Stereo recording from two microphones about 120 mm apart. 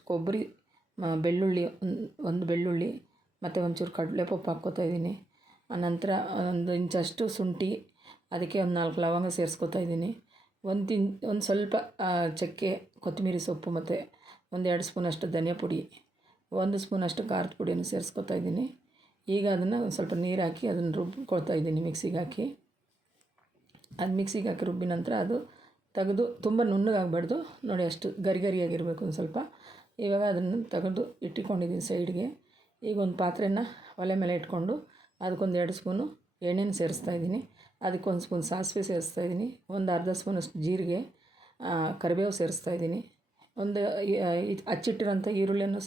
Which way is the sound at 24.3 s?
40° right (ahead or behind).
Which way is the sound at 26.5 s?
50° right (ahead or behind).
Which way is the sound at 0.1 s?
35° right (ahead or behind).